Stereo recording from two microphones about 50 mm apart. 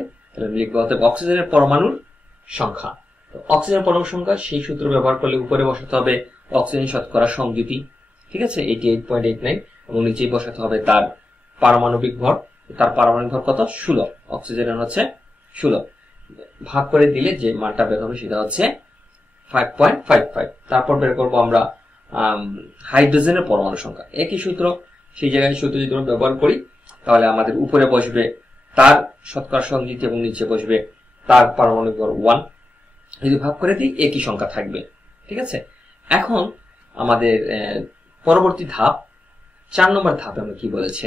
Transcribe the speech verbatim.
তাহলে লিখবো অতএব অক্সিজেনের পরমাণুর সংখ্যা। অক্সিজেনের পরমাণু সংখ্যা সেই সূত্র ব্যবহার করলে উপরে বসাতে হবে অক্সিজেন শতকরা সংযুতি, ঠিক আছে, eighty eight point eight nine, এবং নিচেই বসাতে হবে তার পারমাণবিক ভর। তার পারমাণবিক ভর কত? ষোলো। অক্সিজেনের হচ্ছে ষোলো। ভাগ করে দিলে যে মানটা বের হবে সেটা হচ্ছে ফাইভ পয়েন্ট ফাইভ ফাইভ। তারপর বের করবো আমরা হাইড্রোজেনের পরমাণু সংখ্যা। একই সূত্র, সেই জায়গায় সূত্র যদি আমরা ব্যবহার করি তাহলে আমাদের উপরে বসবে তার শতকরা সংযুতি এবং নিচে বসবে তার পারমাণবিক ভর ওয়ান। যদি ভাগ করে দিই একই সংখ্যা থাকবে, ঠিক আছে। এখন আমাদের পরবর্তী ধাপ চার নম্বর ধাপে আমরা কি বলেছে,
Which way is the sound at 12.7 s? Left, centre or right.
Right.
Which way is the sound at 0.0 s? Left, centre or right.
Right.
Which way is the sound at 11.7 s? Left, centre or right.
Centre.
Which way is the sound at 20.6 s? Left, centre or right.
Centre.